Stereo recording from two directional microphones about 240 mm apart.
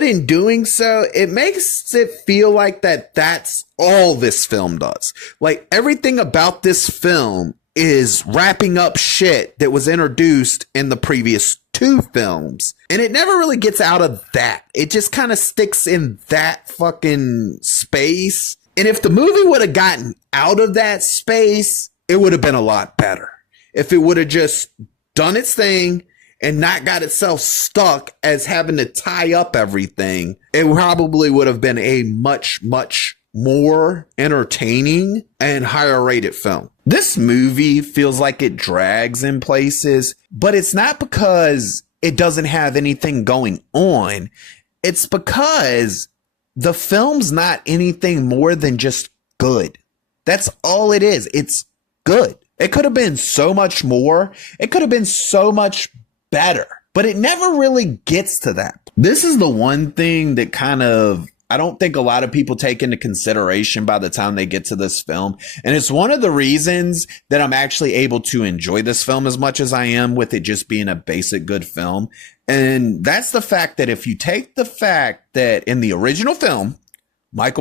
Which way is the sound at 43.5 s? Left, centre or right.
Left.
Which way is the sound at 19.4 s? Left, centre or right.
Left.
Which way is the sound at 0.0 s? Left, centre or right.
Left.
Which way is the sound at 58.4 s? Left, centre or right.
Left.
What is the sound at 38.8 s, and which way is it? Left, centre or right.
Speech, left.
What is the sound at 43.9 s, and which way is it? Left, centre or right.
Speech, left.